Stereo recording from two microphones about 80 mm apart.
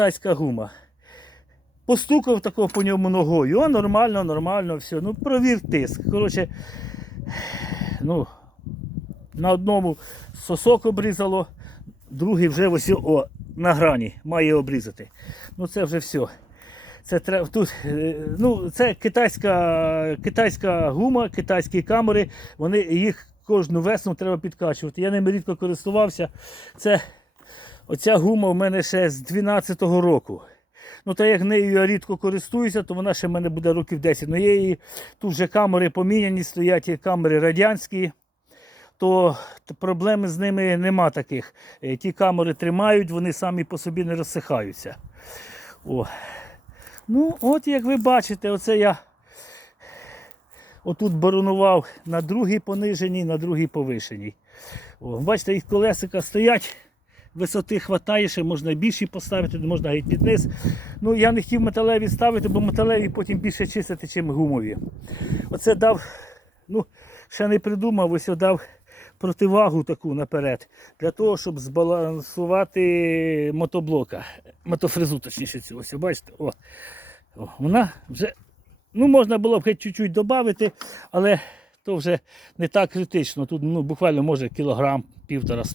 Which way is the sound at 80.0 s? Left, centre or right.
Right.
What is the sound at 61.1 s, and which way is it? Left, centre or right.
Speech, left.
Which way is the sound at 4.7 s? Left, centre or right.
Left.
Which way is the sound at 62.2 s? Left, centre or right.
Left.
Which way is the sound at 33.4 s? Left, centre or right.
Left.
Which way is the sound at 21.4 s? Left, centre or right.
Left.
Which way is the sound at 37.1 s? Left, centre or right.
Left.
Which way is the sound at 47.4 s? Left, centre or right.
Left.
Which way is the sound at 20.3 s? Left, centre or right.
Left.